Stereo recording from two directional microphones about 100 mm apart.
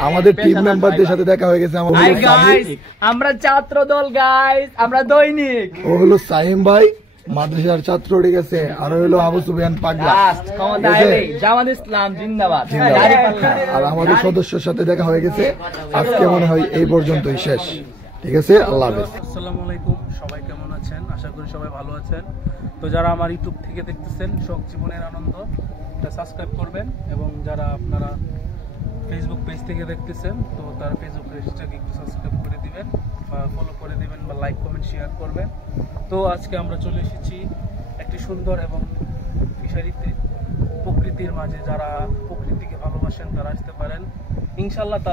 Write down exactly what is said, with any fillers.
আমাদের টিম মেম্বারদের সাথে দেখা হয়ে গেছে। আমরা ছাত্র দল গাইস, আমরা দৈনিক। ও হলো সাইম ভাই মাদ্রাসার ছাত্র, ঠিক আছে। আর হলো আবু সুফিয়ান পাগলা, জামাত ইসলাম জিন্দাবাদ। আর আমাদের সদস্যের সাথে দেখা হয়ে গেছে। আজকে মনে হয় এই পর্যন্তই শেষ, ঠিক আছে। আল্লাহ হাফেজ। আসসালামু আলাইকুম, সবাই কেমন আছেন? আশা করি সবাই ভালো আছেন। তো যারা আমার ইউটিউব থেকে দেখতেছেন শখ জীবনের আনন্দ, এটা সাবস্ক্রাইব করবেন, এবং যারা আপনারা ফেসবুক পেজ থেকে দেখতেছেন তো তারা ফেসবুক পেজটাকে একটু সাবস্ক্রাইব করে দিবেন বা ফলো করে দিবেন বা লাইক কমেন্ট শেয়ার করবেন। তো আজকে আমরা চলে এসেছি একটি সুন্দর এবং ফিশারিতে, প্রকৃতির মাঝে। যারা প্রকৃতিকে ভালোবাসেন তারা আসতে পারেন ইনশাল্লাহ।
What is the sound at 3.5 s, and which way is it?
A man's voice, 20° right (ahead or behind).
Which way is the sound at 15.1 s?
30° right (ahead or behind).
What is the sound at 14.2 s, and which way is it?
Speech, 10° right (ahead or behind).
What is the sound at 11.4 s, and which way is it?
Speech, 50° right (ahead or behind).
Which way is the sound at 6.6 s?
90° right.